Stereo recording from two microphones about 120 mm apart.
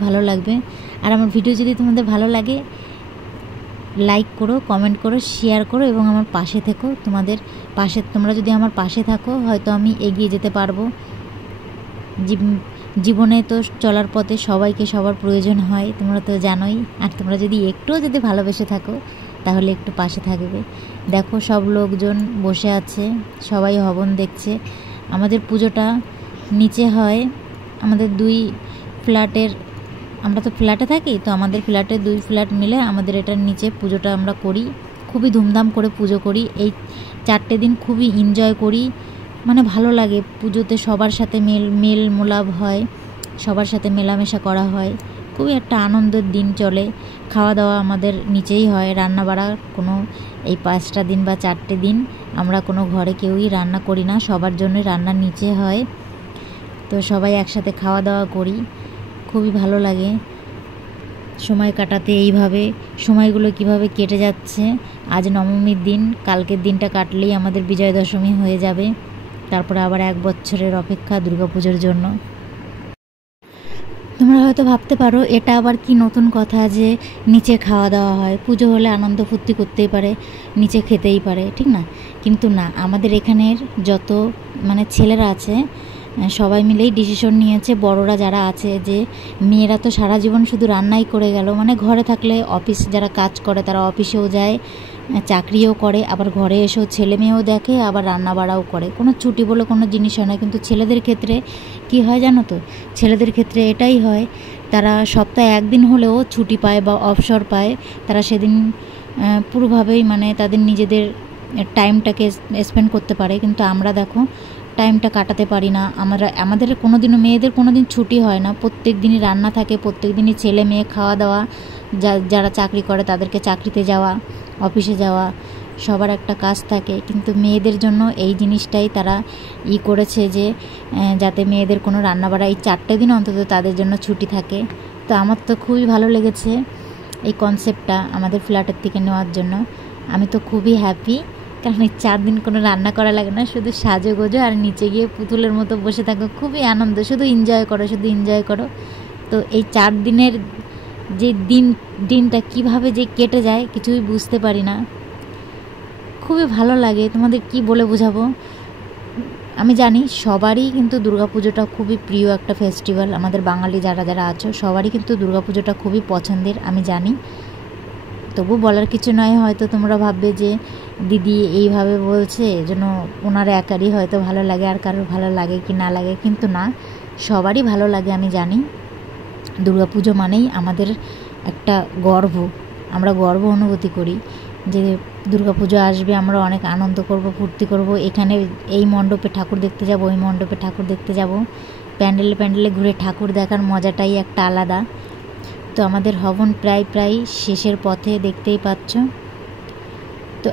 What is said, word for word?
ভালো লাগবে। আর আমার ভিডিও যদি তোমাদের ভালো লাগে লাইক করো, কমেন্ট করো, শেয়ার করো এবং আমার পাশে থেকো। তোমাদের পাশে তোমরা যদি আমার পাশে থাকো হয়তো আমি এগিয়ে যেতে পারবো। জীবনে তো চলার পথে সবাইকে সবার প্রয়োজন হয়, তোমরা তো জানোই। আর তোমরা যদি একটুও যদি ভালোবেসে থাকো তাহলে একটু পাশে থাকবে। দেখো সব লোকজন বসে আছে, সবাই হবন দেখছে। আমাদের পুজোটা নিচে হয়, আমাদের দুই ফ্ল্যাটের, আমরা তো ফ্ল্যাটে থাকি, তো আমাদের ফ্ল্যাটের দুই ফ্ল্যাট মিলে আমাদের এটার নিচে পুজোটা আমরা করি। খুবই ধুমধাম করে পুজো করি। এই চারটে দিন খুবই এনজয় করি, মানে ভালো লাগে। পুজোতে সবার সাথে মেল মেল মোলাপ হয়, সবার সাথে মেলামেশা করা হয়, খুবই একটা আনন্দের দিন চলে। খাওয়া দাওয়া আমাদের নিচেই হয়, রান্না বাড়া কোনো এই পাঁচটা দিন বা চারটে দিন আমরা কোনো ঘরে কেউই রান্না করি না, সবার জন্য রান্না নিচে হয়। তো সবাই একসাথে খাওয়া দাওয়া করি, খুবই ভালো লাগে সময় কাটাতে। এইভাবে সময়গুলো কিভাবে কেটে যাচ্ছে। আজ নবমীর দিন, কালকের দিনটা কাটলেই আমাদের বিজয়া দশমী হয়ে যাবে। তারপরে আবার এক বছরের অপেক্ষা দুর্গাপুজোর জন্য। তোমরা হয়তো ভাবতে পারো এটা আবার কি নতুন কথা যে নিচে খাওয়া দাওয়া হয়, পুজো হলে আনন্দ ফুর্তি করতেই পারে, নিচে খেতেই পারে, ঠিক না? কিন্তু না, আমাদের এখানের যত মানে ছেলেরা আছে সবাই মিলেই ডিসিশন নিয়েছে, বড়রা যারা আছে, যে মেয়েরা তো সারা জীবন শুধু রান্নাই করে গেল, মানে ঘরে থাকলে অফিস যারা কাজ করে তারা অফিসেও যায়, চাকরিও করে, আবার ঘরে এসেও ছেলে মেয়েও দেখে, আবার রান্না বাড়াও করে। কোনো ছুটি বলে কোনো জিনিস হয় না। কিন্তু ছেলেদের ক্ষেত্রে কি হয় জানো তো? ছেলেদের ক্ষেত্রে এটাই হয়, তারা সপ্তাহে একদিন হলেও ছুটি পায় বা অবসর পায়, তারা সেদিন পুরোভাবেই মানে তাদের নিজেদের টাইমটাকে স্পেন্ড করতে পারে। কিন্তু আমরা দেখো টাইমটা কাটাতে পারি না। আমরা আমাদের কোনো দিনও মেয়েদের কোনো দিন ছুটি হয় না, প্রত্যেক দিনই রান্না থাকে, প্রত্যেক দিনই ছেলে মেয়ে খাওয়া দাওয়া, যা যারা চাকরি করে তাদেরকে চাকরিতে যাওয়া, অফিসে যাওয়া, সবার একটা কাজ থাকে। কিন্তু মেয়েদের জন্য এই জিনিসটাই তারা ই করেছে যে যাতে মেয়েদের কোনো রান্নাবাড়া এই চারটে দিন অন্তত তাদের জন্য ছুটি থাকে। তো আমার তো খুবই ভালো লেগেছে এই কনসেপ্টটা আমাদের ফ্ল্যাটের থেকে নেওয়ার জন্য। আমি তো খুবই হ্যাপি, কারণ এই চার দিন কোনো রান্না করা লাগে না, শুধু সাজো গোজো আর নিচে গিয়ে পুতুলের মতো বসে থাকো, খুবই আনন্দ, শুধু এনজয় করো, শুধু এনজয় করো। তো এই চার দিনের যে দিন দিনটা কিভাবে যে কেটে যায় কিছুই বুঝতে পারি না, খুবই ভালো লাগে। তোমাদের কি বলে বোঝাবো? আমি জানি সবারই কিন্তু দুর্গাপুজোটা খুবই প্রিয় একটা ফেস্টিভ্যাল, আমাদের বাঙালি যারা যারা আছো সবারই কিন্তু দুর্গাপুজোটা খুবই পছন্দের, আমি জানি। তবু বলার কিছু নয়, হয়তো তোমরা ভাববে যে দিদি এইভাবে বলছে যেন ওনার একারই হয়তো ভালো লাগে, আর কারোর ভালো লাগে কি না লাগে, কিন্তু না, সবারই ভালো লাগে। আমি জানি দুর্গাপুজো মানেই আমাদের একটা গর্ব, আমরা গর্ব অনুভূতি করি যে দুর্গাপুজো আসবে, আমরা অনেক আনন্দ করব, ফুর্তি করব, এখানে এই মণ্ডপে ঠাকুর দেখতে যাব, ওই মণ্ডপে ঠাকুর দেখতে যাব, প্যান্ডেলে প্যান্ডেলে ঘুরে ঠাকুর দেখার মজাটাই একটা আলাদা। তো আমাদের হবন প্রায় প্রায় শেষের পথে, দেখতেই পাচ্ছ। তো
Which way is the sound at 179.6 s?
45° right (ahead or behind).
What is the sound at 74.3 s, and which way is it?
Speech, 45° right (ahead or behind).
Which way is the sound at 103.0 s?
90° right.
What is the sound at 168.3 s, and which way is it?
A woman's voice, 45° right (ahead or behind).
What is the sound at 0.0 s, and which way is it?
Speech, 40° right (ahead or behind).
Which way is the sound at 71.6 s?
70° right (ahead or behind).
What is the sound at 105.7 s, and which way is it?
Speech, 50° right (ahead or behind).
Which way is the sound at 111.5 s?
65° right (ahead or behind).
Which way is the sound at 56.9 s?
40° right (ahead or behind).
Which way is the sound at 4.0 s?
50° right (ahead or behind).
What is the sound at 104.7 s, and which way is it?
Speech, 90° right.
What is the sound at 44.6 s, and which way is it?
Speech, 40° right (ahead or behind).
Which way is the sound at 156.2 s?
40° right (ahead or behind).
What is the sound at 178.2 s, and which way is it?
Speech, 40° right (ahead or behind).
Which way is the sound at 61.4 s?
55° right (ahead or behind).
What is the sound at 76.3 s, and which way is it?
Speech, 55° right (ahead or behind).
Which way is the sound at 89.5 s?
45° right (ahead or behind).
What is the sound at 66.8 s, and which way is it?
Speech, 50° right (ahead or behind).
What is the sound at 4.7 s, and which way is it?
Speech, 35° right (ahead or behind).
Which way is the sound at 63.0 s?
50° right (ahead or behind).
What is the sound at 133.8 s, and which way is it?
Speech, 50° right (ahead or behind).